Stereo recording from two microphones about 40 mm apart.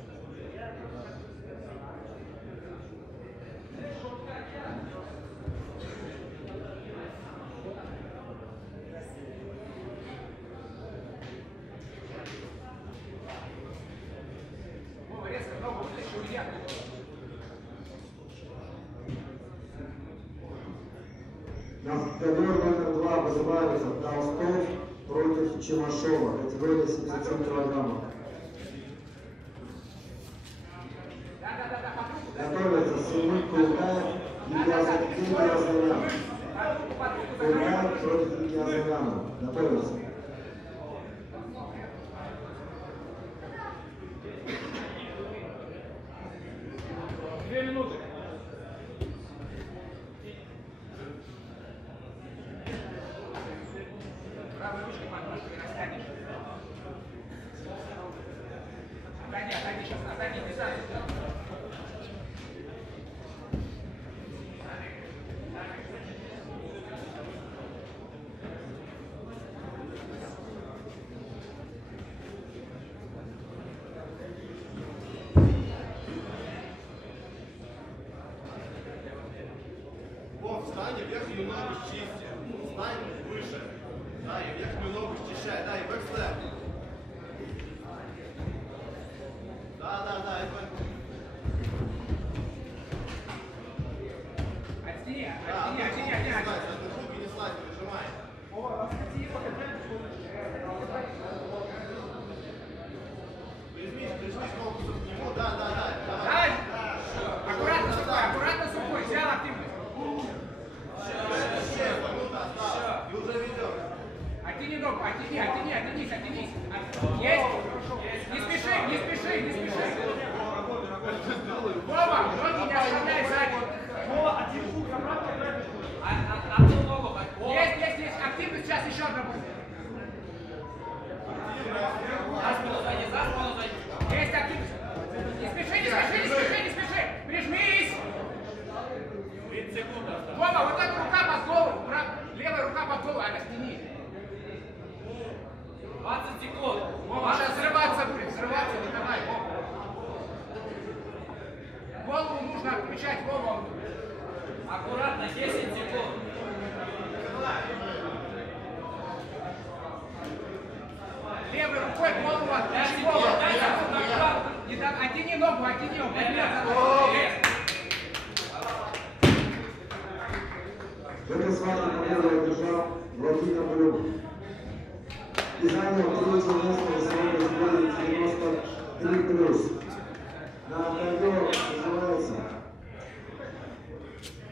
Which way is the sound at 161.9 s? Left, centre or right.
Centre.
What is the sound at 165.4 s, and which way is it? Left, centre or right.
A man's voice, centre.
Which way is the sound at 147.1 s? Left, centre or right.
Right.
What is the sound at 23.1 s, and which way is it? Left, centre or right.
A man's voice, centre.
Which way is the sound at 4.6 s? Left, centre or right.
Centre.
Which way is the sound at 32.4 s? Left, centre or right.
Centre.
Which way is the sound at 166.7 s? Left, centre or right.
Centre.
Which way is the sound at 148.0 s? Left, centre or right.
Centre.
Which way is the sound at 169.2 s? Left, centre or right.
Centre.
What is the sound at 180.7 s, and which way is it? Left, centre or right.
A man's voice, centre.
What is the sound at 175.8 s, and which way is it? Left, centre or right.
A man's voice, centre.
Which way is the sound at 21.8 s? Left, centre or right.
Centre.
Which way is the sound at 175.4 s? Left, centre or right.
Centre.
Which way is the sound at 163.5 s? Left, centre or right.
Centre.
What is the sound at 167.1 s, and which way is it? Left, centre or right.
Tap, centre.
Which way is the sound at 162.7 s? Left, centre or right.
Right.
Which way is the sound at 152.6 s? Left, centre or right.
Right.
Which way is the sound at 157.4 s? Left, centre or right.
Centre.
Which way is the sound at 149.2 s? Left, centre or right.
Centre.